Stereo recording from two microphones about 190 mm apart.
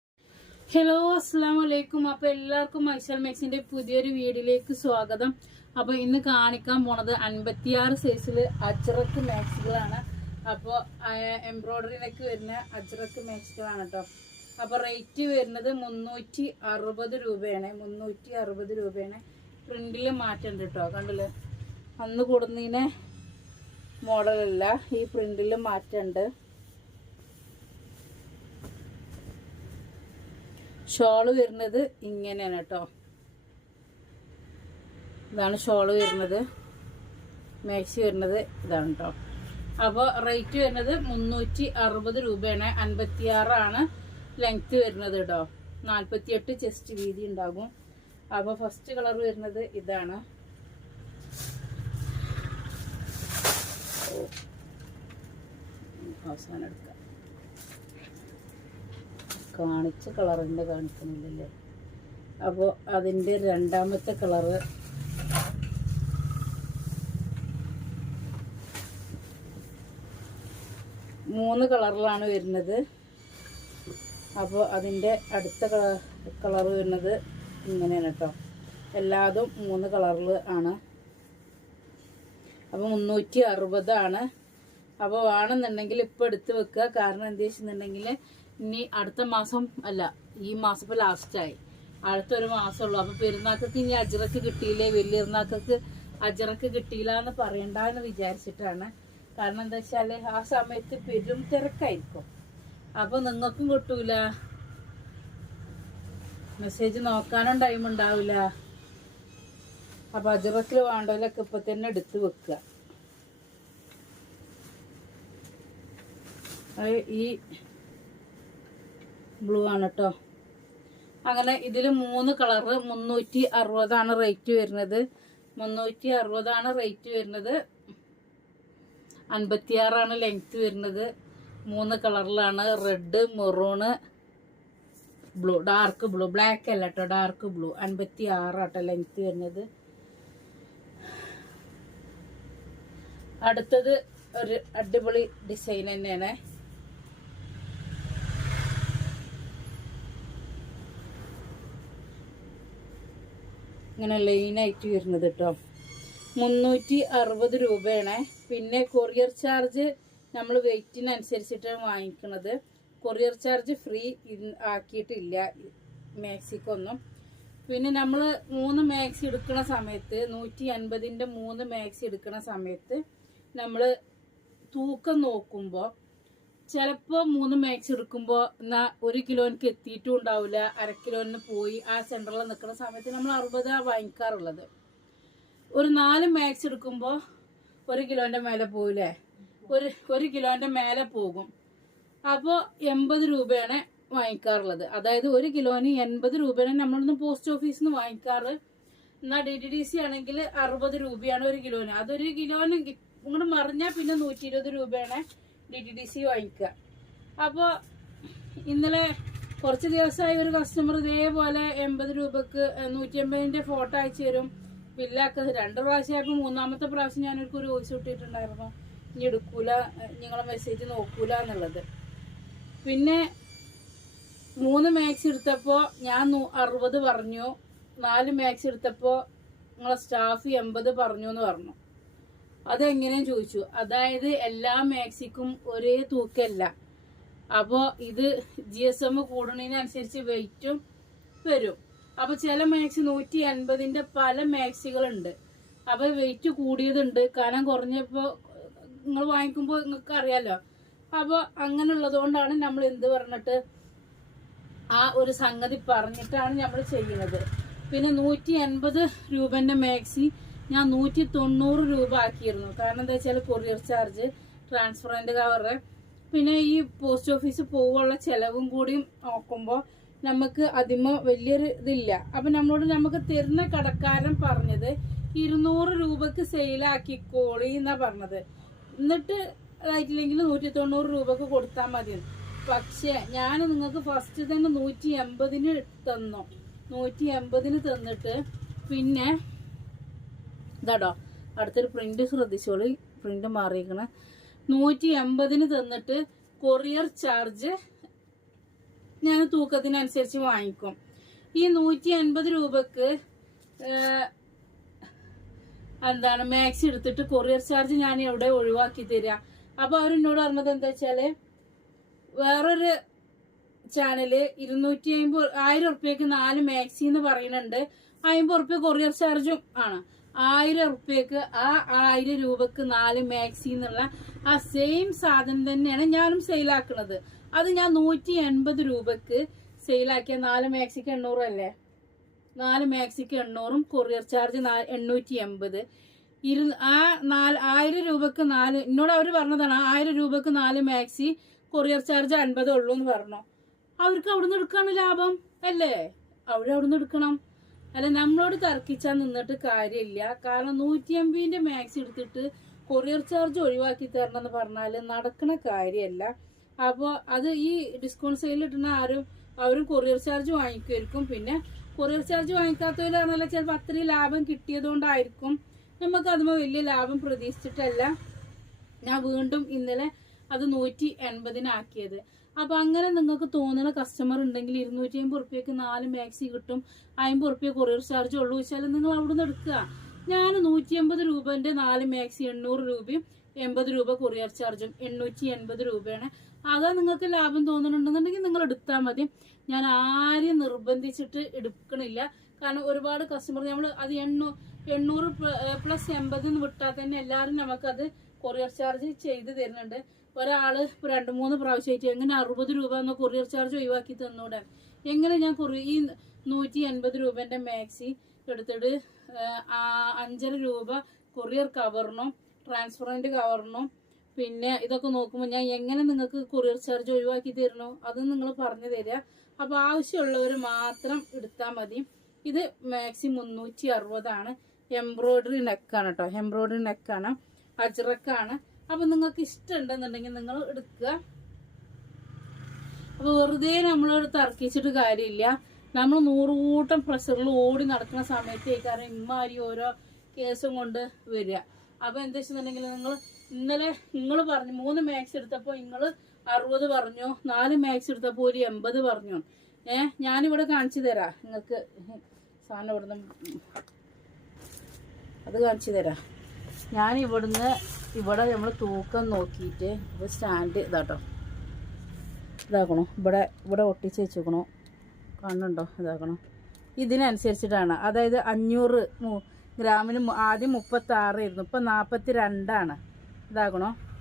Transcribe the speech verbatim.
Hello അസ്സലാമു അലൈക്കും. അപ്പോൾ എല്ലാവർക്കും മൈസൽ മേക്സിന്റെ പുതിയൊരു വീഡിയോയിലേക്ക് സ്വാഗതം. അപ്പോൾ ഇന്ന് കാണിക്കാൻ പോണത് അൻപത്തിയാറ് സൈസിൽ അജ്രക്ക് മാക്സുകളാണ്. അപ്പോൾ എംബ്രോയിഡറിയിലേക്ക് വരുന്ന അജ്രക്ക് മാക്സുകളാണ് കേട്ടോ. അപ്പോൾ റേറ്റ് വരുന്നത് മുന്നൂറ്റി അറുപത് രൂപയാണ് മുന്നൂറ്റി അറുപത് രൂപയാണ് പ്രിന്റിൽ മാറ്റമുണ്ട് കേട്ടോ. കണ്ടില്ലേ, അന്ന് കൂടുന്നതിന് മോഡലല്ല, ഈ പ്രിന്റിൽ മാറ്റമുണ്ട്. ഷോള് വരുന്നത് ഇങ്ങനെയാണ് കേട്ടോ. ഇതാണ് ഷോള് വരുന്നത്. മാക്സി വരുന്നത് ഇതാണ് കേട്ടോ. അപ്പോൾ റേറ്റ് വരുന്നത് മുന്നൂറ്റി അറുപത് രൂപയാണ്. അൻപത്തിയാറാണ് ലെങ്ത് വരുന്നത് കേട്ടോ. നാൽപ്പത്തിയെട്ട് ചെസ്റ്റ് വീതി ഉണ്ടാകും. അപ്പോൾ ഫസ്റ്റ് കളർ വരുന്നത് ഇതാണ്. അവസാനം എടുക്കാം. കാണിച്ച കളറിൻ്റെ കാണിക്കുന്നില്ലല്ലേ. അപ്പോൾ അതിൻ്റെ രണ്ടാമത്തെ കളറ് മൂന്ന് കളറിലാണ് വരുന്നത്. അപ്പോൾ അതിൻ്റെ അടുത്ത കളർ കളർ വരുന്നത് ഇങ്ങനെയാണ് കേട്ടോ. എല്ലാതും മൂന്ന് കളറിൽ ആണ്. അപ്പോൾ മുന്നൂറ്റി അറുപതാണ്. അപ്പോൾ വേണമെന്നുണ്ടെങ്കിൽ ഇപ്പോൾ എടുത്ത് വെക്കുക. കാരണം എന്താ വെച്ചിട്ടുണ്ടെങ്കിൽ ഇനി അടുത്ത മാസം അല്ല, ഈ മാസം ഇപ്പോൾ ലാസ്റ്റായി, അടുത്തൊരു മാസമുള്ളൂ. അപ്പോൾ പെരുന്നാൾക്ക് ഇനി അജ്രക്ക് കിട്ടിയില്ലേ, വലിയ പെരുന്നാൾക്ക് അജ്രക്ക് കിട്ടിയില്ല എന്ന് പറയണ്ട എന്ന് വിചാരിച്ചിട്ടാണ്. കാരണം എന്താ വെച്ചാൽ ആ സമയത്ത് പെരും തിരക്കായിരിക്കും. അപ്പോൾ നിങ്ങൾക്കും കിട്ടൂല, മെസ്സേജ് നോക്കാനും ടൈം ഉണ്ടാവില്ല. അപ്പോൾ അജ്രക്കിൽ വേണ്ടവരൊക്കെ ഇപ്പം തന്നെ എടുത്ത് വെക്കുക. ഈ ബ്ലൂ ആണ് കേട്ടോ. അങ്ങനെ ഇതിൽ മൂന്ന് കളറ് മുന്നൂറ്റി അറുപതാണ് റേറ്റ് വരുന്നത്. മുന്നൂറ്റി അറുപതാണ് റേറ്റ് വരുന്നത്. അൻപത്തിയാറാണ് ലെങ്ത് വരുന്നത്. മൂന്ന് കളറിലാണ്. Red, maroon, blue, dark blue, black അല്ല കേട്ടോ, ഡാർക്ക് ബ്ലൂ. അൻപത്തി ആറാട്ടോ ലെങ്ത് വരുന്നത്. അടുത്തത് ഒരു അടിപൊളി ഡിസൈൻ തന്നെയാണ്. ഇങ്ങനെ ലൈനായിട്ട് വരുന്നത് കേട്ടോ. മുന്നൂറ്റി അറുപത് രൂപയാണ്. പിന്നെ കൊറിയർ ചാർജ് നമ്മൾ വെയ്റ്റിനനുസരിച്ചിട്ടാണ് വാങ്ങിക്കുന്നത്. കൊറിയർ ചാർജ് ഫ്രീ ആക്കിയിട്ടില്ല മാക്സിക്കൊന്നും. പിന്നെ നമ്മൾ മൂന്ന് മാക്സി എടുക്കുന്ന സമയത്ത് നൂറ്റി അൻപതിൻ്റെ മൂന്ന് മാക്സി എടുക്കുന്ന സമയത്ത് നമ്മൾ തൂക്കം നോക്കുമ്പോൾ ചിലപ്പോൾ മൂന്ന് മാക്സി എടുക്കുമ്പോൾ എന്നാൽ ഒരു കിലോനിക്ക് എത്തിയിട്ടും ഉണ്ടാവില്ല, അര കിലോന് പോയി. ആ സെൻറ്ററിൽ നിൽക്കുന്ന സമയത്ത് നമ്മൾ അറുപതാണ് വാങ്ങിക്കാറുള്ളത്. ഒരു നാല് മാക്സി എടുക്കുമ്പോൾ ഒരു കിലോൻ്റെ മേലെ പോയില്ലേ, ഒരു ഒരു കിലോൻ്റെ മേലെ പോകും. അപ്പോൾ എൺപത് രൂപയാണ് വാങ്ങിക്കാറുള്ളത്. അതായത് ഒരു കിലോന് എൺപത് രൂപയാണ് നമ്മളൊന്ന് പോസ്റ്റ് ഓഫീസിൽ നിന്ന് വാങ്ങിക്കാറ്. എന്നാൽ ഡി ടി ഡി സി ആണെങ്കിൽ അറുപത് രൂപയാണ് ഒരു കിലോന്. അതൊരു കിലോന് ഇങ്ങോട്ട് മറിഞ്ഞാൽ പിന്നെ നൂറ്റി ഇരുപത് രൂപയാണ് ഡി ടി ഡി സി വാങ്ങിക്കുക. അപ്പോൾ ഇന്നലെ കുറച്ച് ദിവസമായി ഒരു കസ്റ്റമർ ഇതേപോലെ എൺപത് രൂപക്ക് നൂറ്റി എൺപതിൻ്റെ ഫോട്ടോ അയച്ചു തരും. ബില്ലാക്ക രണ്ട് പ്രാവശ്യമായപ്പോൾ മൂന്നാമത്തെ പ്രാവശ്യം ഞാനൊരു ഒരു വോയിസ് ഇട്ടിട്ടുണ്ടായിരുന്നു, ഇനി എടുക്കൂല, നിങ്ങളെ മെസ്സേജ് നോക്കൂല എന്നുള്ളത്. പിന്നെ മൂന്ന് മാക്സ് എടുത്തപ്പോൾ ഞാൻ അറുപത് പറഞ്ഞു, നാല് മാക്സ് എടുത്തപ്പോൾ നിങ്ങളെ സ്റ്റാഫ് എൺപത് പറഞ്ഞു എന്ന് പറഞ്ഞു. അതെങ്ങനെയും ചോദിച്ചു. അതായത് എല്ലാ മാക്സിക്കും ഒരേ തൂക്കല്ല. അപ്പോൾ ഇത് ജി എസ് എം കൂടുന്നതിനനുസരിച്ച് വെയിറ്റും വരും. അപ്പോൾ ചില മാക്സി നൂറ്റി എൺപതിൻ്റെ പല മാക്സികളുണ്ട്. അപ്പോൾ വെയിറ്റ് കൂടിയതുണ്ട്, കനം കുറഞ്ഞപ്പോൾ നിങ്ങൾ വാങ്ങിക്കുമ്പോൾ നിങ്ങൾക്ക് അറിയാലോ അപ്പോൾ അങ്ങനെയുള്ളത് കൊണ്ടാണ് നമ്മൾ എന്ത് പറഞ്ഞിട്ട് ആ ഒരു സംഗതി പറഞ്ഞിട്ടാണ് നമ്മൾ ചെയ്യുന്നത്. പിന്നെ നൂറ്റി എൺപത് രൂപന്റെ മാക്സി ഞാൻ നൂറ്റി തൊണ്ണൂറ് രൂപ ആക്കിയിരുന്നു. കാരണം എന്താ വെച്ചാൽ കൊറിയർ ചാർജ്, ട്രാൻസ്പെറന്റ് കവറ്, പിന്നെ ഈ പോസ്റ്റ് ഓഫീസ് പോവുള്ള ചെലവും കൂടിയും നോക്കുമ്പോൾ നമുക്ക് അതിമോ വലിയൊരു ഇതില്ല. അപ്പൊ നമ്മളോട് നമുക്ക് തരുന്ന കടക്കാരൻ പറഞ്ഞത് ഇരുന്നൂറ് രൂപക്ക് സെയിലാക്കിക്കോളി എന്നാ പറഞ്ഞത്. എന്നിട്ട് അതായിട്ടില്ലെങ്കിൽ നൂറ്റി തൊണ്ണൂറ് രൂപക്ക് കൊടുത്താൽ മതി. പക്ഷെ ഞാൻ നിങ്ങൾക്ക് ഫസ്റ്റ് തന്നെ നൂറ്റി എൺപതിന് തന്നു. നൂറ്റി എൺപതിന് തന്നിട്ട് പിന്നെ ഇതാടോ അടുത്തൊരു പ്രിന്റ് ശ്രദ്ധിച്ചോളി, പ്രിന്റ് മാറിയിരിക്കണ. നൂറ്റി എൺപതിന് തന്നിട്ട് കൊറിയർ ചാർജ് ഞാൻ തൂക്കത്തിനനുസരിച്ച് വാങ്ങിക്കും. ഈ നൂറ്റി എൺപത് രൂപക്ക് എന്താണ് മാക്സി എടുത്തിട്ട് കൊറിയർ ചാർജ് ഞാൻ എവിടെ ഒഴിവാക്കി തരാം. അപ്പൊ അവരെന്നോട് പറഞ്ഞത് എന്താ വെച്ചാല് വേറൊരു ചാനല് ഇരുന്നൂറ്റി അമ്പത് ആയിരം ഉറുപ്പ്യക്ക് നാല് മാക്സി എന്ന് പറയുന്നുണ്ട്. അമ്പത് ഉറുപ്പ്യ കൊറിയർ ചാർജും ആണ്. ആയിരം ഉറുപ്പ്യക്ക് ആ ആയിരം രൂപക്ക് നാല് മാക്സി എന്നുള്ള ആ സെയിം സാധനം തന്നെയാണ് ഞാനും സെയിലാക്കുന്നത്. അത് ഞാൻ നൂറ്റി എൺപത് രൂപക്ക് സെയിലാക്കിയ നാല് മാക്സിക്ക് എണ്ണൂറ് അല്ലേ, നാല് മാക്സിക്ക് എണ്ണൂറും കൊറിയർ ചാർജ് എണ്ണൂറ്റി എൺപത് ഇരു ആ നാല് ആയിരം രൂപക്ക് നാല് എന്നോട് അവർ പറഞ്ഞതാണ് ആയിരം രൂപക്ക് നാല് മാക്സി കൊറിയർ ചാർജ് അൻപതേ ഉള്ളൂ എന്ന് പറഞ്ഞു. അവർക്ക് അവിടുന്ന് എടുക്കാണ് ലാഭം അല്ലേ, അവിടെ അവിടുന്ന് എടുക്കണം. അല്ല നമ്മളോട് തർക്കിച്ചാൽ നിന്നിട്ട് കാര്യമില്ല. കാരണം നൂറ്റി അമ്പതിന്റെ മാക്സി എടുത്തിട്ട് കൊറിയർ ചാർജ് ഒഴിവാക്കി തരണം എന്ന് പറഞ്ഞാല് നടക്കണ കാര്യമല്ല. അപ്പോൾ അത് ഈ ഡിസ്കൗണ്ട് സെയിൽ ഇട്ടുന്ന ആരും അവരും കൊറിയർ ചാർജ് വാങ്ങിക്കുമായിരിക്കും. പിന്നെ കൊറിയർ ചാർജ് വാങ്ങിക്കാത്തവരാണല്ലോ ചിലപ്പോൾ അത്രയും ലാഭം കിട്ടിയതുകൊണ്ടായിരിക്കും. നമുക്ക് അതുമ്പോ വലിയ ലാഭം പ്രതീക്ഷിച്ചിട്ടല്ല ഞാൻ വീണ്ടും ഇന്നലെ അത് നൂറ്റി എൺപതിനാക്കിയത്. അപ്പൊ അങ്ങനെ നിങ്ങൾക്ക് തോന്നുന്ന കസ്റ്റമർ ഉണ്ടെങ്കിൽ ഇരുന്നൂറ്റി അമ്പത് ഉറുപ്പ്യക്ക് നാല് മാക്സി കിട്ടും, അമ്പത് ഉറുപ്പ്യ കൊറിയർ ചാർജ് ഉള്ളൂ വെച്ചാൽ നിങ്ങൾ അവിടുന്ന് എടുക്കുക. ഞാൻ നൂറ്റി അമ്പത് രൂപന്റെ നാല് മാക്സി എണ്ണൂറ് രൂപയും എൺപത് രൂപ കൊറിയർ ചാർജും എണ്ണൂറ്റി എൺപത് രൂപയാണ്. അതാ നിങ്ങൾക്ക് ലാഭം തോന്നുന്നുണ്ടെന്നുണ്ടെങ്കിൽ നിങ്ങൾ എടുത്താൽ മതി. ഞാൻ ആരെയും നിർബന്ധിച്ചിട്ട് എടുക്കണില്ല. കാരണം ഒരുപാട് കസ്റ്റമർ നമ്മൾ അത് എണ്ണൂ എണ്ണൂറ് പ്ലസ് എൺപതിന്ന് വിട്ടാൽ തന്നെ എല്ലാവരും നമുക്കത് കൊറിയർ ചാർജ് ചെയ്ത് തരുന്നുണ്ട്. ഒരാള് ഇപ്പൊ രണ്ടു മൂന്ന് പ്രാവശ്യമായിട്ട് എങ്ങനെ അറുപത് രൂപ എന്ന കൊറിയർ ചാർജ് ഒഴിവാക്കി തന്നൂടെ, എങ്ങനെ ഞാൻ ഈ നൂറ്റി എൺപത് രൂപന്റെ മാക്സി എടുത്തിട്ട് അഞ്ചര രൂപ കൊറിയർ കവറിനും ട്രാൻസ്പെറന്റ് കവറിനും പിന്നെ ഇതൊക്കെ നോക്കുമ്പോൾ ഞാൻ എങ്ങനെ നിങ്ങൾക്ക് കൊറിയർ ചാർജ് ഒഴിവാക്കി തരണോ അത് നിങ്ങൾ പറഞ്ഞു തരിക. അപ്പൊ ആവശ്യമുള്ളവർ മാത്രം എടുത്താൽ മതി. ഇത് മാക്സി മുന്നൂറ്റി അറുപതാണ്. എംബ്രോയിഡറി നെക്കാണ് കേട്ടോ, എംബ്രോയിഡറി നെക്കാണ്, അജ്രക്കാണ്. അപ്പൊ നിങ്ങൾക്ക് ഇഷ്ടമുണ്ടെന്നുണ്ടെങ്കിൽ നിങ്ങൾ എടുക്കുക. അപ്പൊ വെറുതെ നമ്മൾ തർക്കിച്ചിട്ട് കാര്യമില്ല. നമ്മൾ നൂറുകൂട്ടം പ്രഷറിൽ ഓടി നടക്കുന്ന സമയത്തേക്കാരും ഇമ്മാരി ഓരോ കേസും കൊണ്ട് വരിക. അപ്പൊ എന്താ വെച്ചിട്ടുണ്ടെങ്കിൽ നിങ്ങൾ ഇന്നലെ നിങ്ങൾ പറഞ്ഞു മൂന്ന് മാക്സ് എടുത്തപ്പോ നിങ്ങൾ അറുപത് പറഞ്ഞു, നാല് മാക്സ് എടുത്തപ്പോ ഒരു എൺപത് പറഞ്ഞു. ഏഹ് ഞാനിവിടെ കാണിച്ചു തരാം നിങ്ങൾക്ക് സാധനം ഇവിടുന്ന് അത് കാണിച്ചു തരാം. ഞാൻ ഇവിടുന്ന് ഇവിടെ നമ്മൾ തൂക്കം നോക്കിയിട്ട് ഇപ്പോൾ സ്റ്റാൻഡ് ഇതാട്ടോ ഇതാക്കണോ, ഇവിടെ ഇവിടെ ഒട്ടിച്ച് വെച്ചേക്കണോ കാണുന്നുണ്ടോ, ഇതാക്കണോ ഇതിനനുസരിച്ചിട്ടാണ്. അതായത് അഞ്ഞൂറ് ഗ്രാമിന് ആദ്യം മുപ്പത്തി ആറായിരുന്നു, ഇപ്പം നാൽപ്പത്തി രണ്ടാണ്. ഇതാക്കണോ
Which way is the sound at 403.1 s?
30° left (ahead or behind).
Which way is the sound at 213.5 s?
30° left (ahead or behind).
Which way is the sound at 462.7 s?
25° left (ahead or behind).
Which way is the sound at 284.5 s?
30° left (ahead or behind).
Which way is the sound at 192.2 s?
30° left (ahead or behind).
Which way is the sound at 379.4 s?
30° left (ahead or behind).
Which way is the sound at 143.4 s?
25° left (ahead or behind).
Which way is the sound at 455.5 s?
25° left (ahead or behind).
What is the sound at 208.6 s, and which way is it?
A woman's voice, 30° left (ahead or behind).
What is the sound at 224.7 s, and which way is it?
A woman's voice, 30° left (ahead or behind).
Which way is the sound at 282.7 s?
30° left (ahead or behind).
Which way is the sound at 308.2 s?
30° left (ahead or behind).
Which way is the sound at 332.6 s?
25° left (ahead or behind).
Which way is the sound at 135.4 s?
30° left (ahead or behind).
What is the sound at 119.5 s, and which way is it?
A woman's voice, 25° left (ahead or behind).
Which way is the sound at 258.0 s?
25° left (ahead or behind).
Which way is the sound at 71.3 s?
25° left (ahead or behind).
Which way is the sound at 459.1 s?
20° left (ahead or behind).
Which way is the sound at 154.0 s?
25° left (ahead or behind).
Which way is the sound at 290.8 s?
30° left (ahead or behind).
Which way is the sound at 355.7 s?
25° left (ahead or behind).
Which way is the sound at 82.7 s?
30° left (ahead or behind).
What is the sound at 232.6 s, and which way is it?
A woman's voice, 25° left (ahead or behind).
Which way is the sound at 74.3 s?
25° left (ahead or behind).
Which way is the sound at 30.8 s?
25° left (ahead or behind).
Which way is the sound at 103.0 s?
30° left (ahead or behind).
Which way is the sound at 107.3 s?
30° left (ahead or behind).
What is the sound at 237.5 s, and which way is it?
A woman's voice, 30° left (ahead or behind).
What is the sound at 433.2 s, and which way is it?
A woman's voice, 30° left (ahead or behind).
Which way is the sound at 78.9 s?
25° left (ahead or behind).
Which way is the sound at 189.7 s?
30° left (ahead or behind).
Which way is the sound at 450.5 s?
25° left (ahead or behind).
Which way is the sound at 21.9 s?
25° left (ahead or behind).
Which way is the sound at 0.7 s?
30° left (ahead or behind).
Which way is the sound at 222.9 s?
25° left (ahead or behind).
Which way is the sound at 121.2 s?
25° left (ahead or behind).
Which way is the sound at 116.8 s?
25° left (ahead or behind).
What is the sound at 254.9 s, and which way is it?
Speech, 30° left (ahead or behind).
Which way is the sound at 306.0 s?
30° left (ahead or behind).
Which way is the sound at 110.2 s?
25° left (ahead or behind).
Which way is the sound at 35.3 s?
30° left (ahead or behind).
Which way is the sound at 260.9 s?
30° left (ahead or behind).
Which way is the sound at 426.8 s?
25° left (ahead or behind).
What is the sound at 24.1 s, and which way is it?
A woman's voice, 25° left (ahead or behind).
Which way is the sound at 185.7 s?
30° left (ahead or behind).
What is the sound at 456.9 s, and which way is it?
A woman's voice, 10° left (ahead or behind).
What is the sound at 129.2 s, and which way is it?
A woman's voice, 25° left (ahead or behind).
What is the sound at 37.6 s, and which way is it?
A woman's voice, 30° left (ahead or behind).